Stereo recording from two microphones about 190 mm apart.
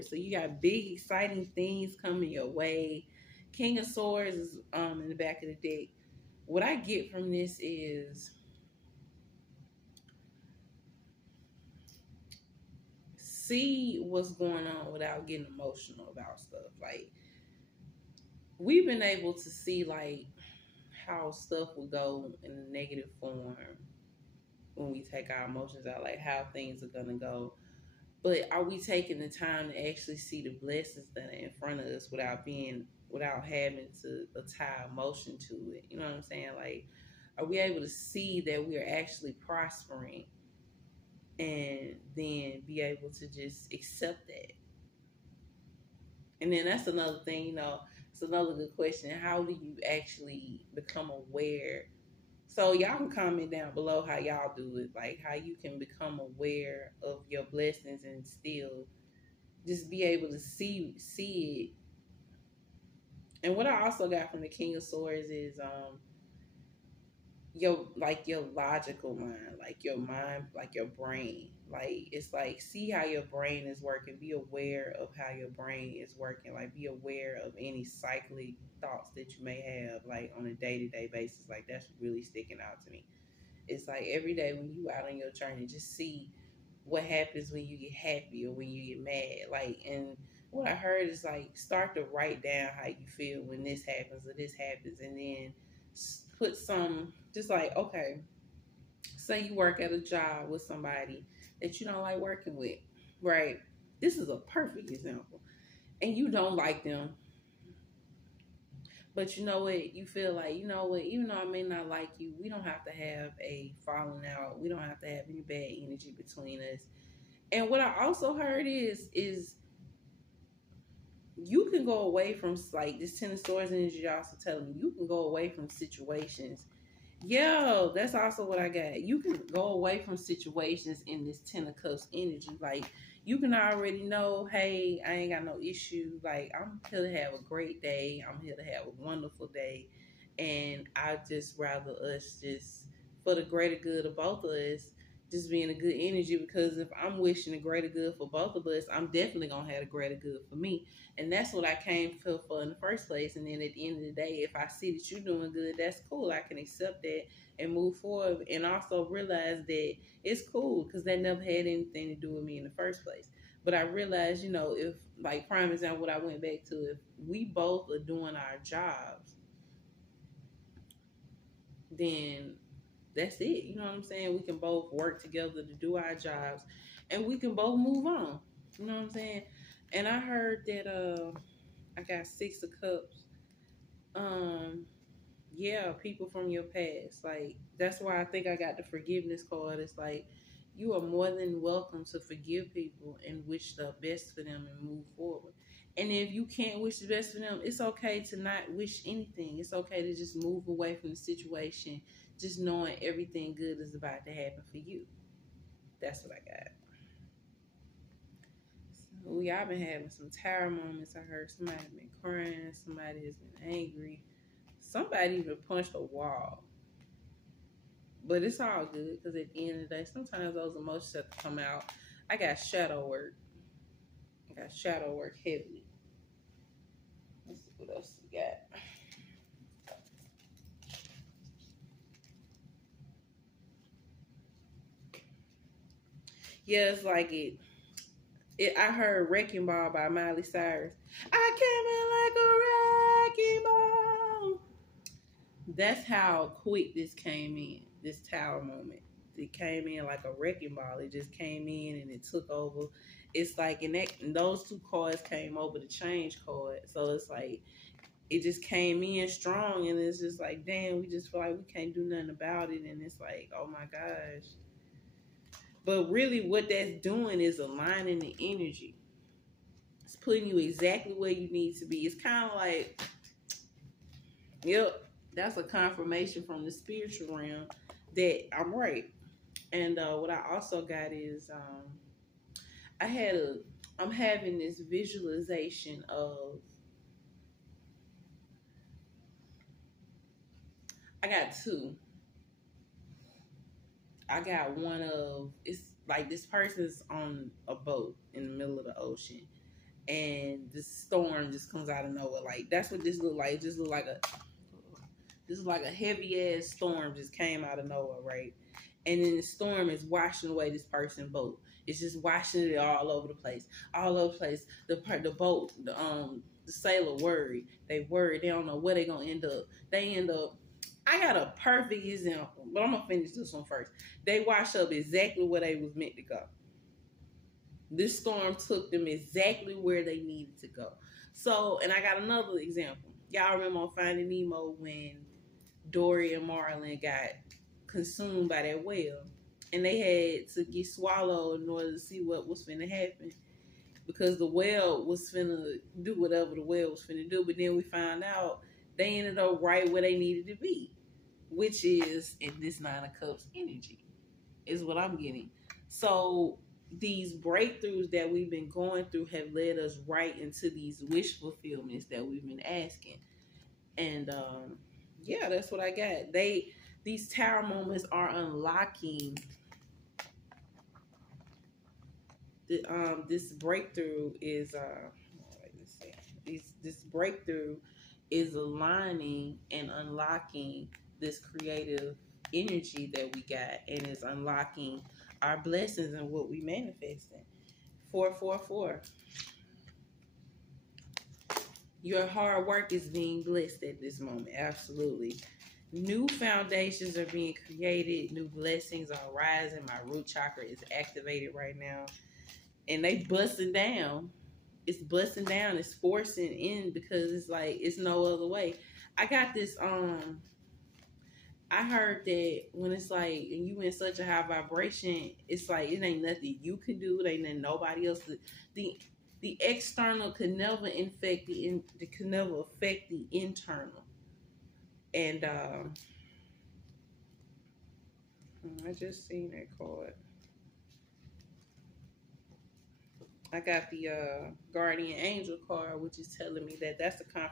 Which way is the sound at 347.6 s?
45° right (ahead or behind).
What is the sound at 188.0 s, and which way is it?
Speech, 45° right (ahead or behind).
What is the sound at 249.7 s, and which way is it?
Speech, 45° right (ahead or behind).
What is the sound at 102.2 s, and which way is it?
Speech, 35° right (ahead or behind).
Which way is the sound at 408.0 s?
45° right (ahead or behind).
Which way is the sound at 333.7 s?
45° right (ahead or behind).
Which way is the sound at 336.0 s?
50° right (ahead or behind).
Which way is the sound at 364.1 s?
45° right (ahead or behind).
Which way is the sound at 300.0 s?
10° right (ahead or behind).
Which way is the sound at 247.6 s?
10° right (ahead or behind).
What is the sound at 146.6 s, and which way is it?
Speech, 45° right (ahead or behind).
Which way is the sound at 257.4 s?
10° right (ahead or behind).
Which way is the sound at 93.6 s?
10° right (ahead or behind).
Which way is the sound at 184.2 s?
40° right (ahead or behind).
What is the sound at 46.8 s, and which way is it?
A woman's voice, 45° right (ahead or behind).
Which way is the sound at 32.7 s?
50° right (ahead or behind).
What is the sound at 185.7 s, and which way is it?
Speech, 45° right (ahead or behind).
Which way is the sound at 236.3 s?
10° right (ahead or behind).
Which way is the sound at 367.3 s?
50° right (ahead or behind).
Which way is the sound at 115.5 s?
10° right (ahead or behind).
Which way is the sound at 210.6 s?
50° right (ahead or behind).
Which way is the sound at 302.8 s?
10° right (ahead or behind).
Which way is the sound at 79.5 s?
10° right (ahead or behind).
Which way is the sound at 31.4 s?
45° right (ahead or behind).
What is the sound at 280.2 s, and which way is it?
Speech, 55° right (ahead or behind).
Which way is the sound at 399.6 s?
45° right (ahead or behind).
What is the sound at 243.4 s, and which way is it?
Female singing, 45° right (ahead or behind).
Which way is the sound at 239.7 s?
45° right (ahead or behind).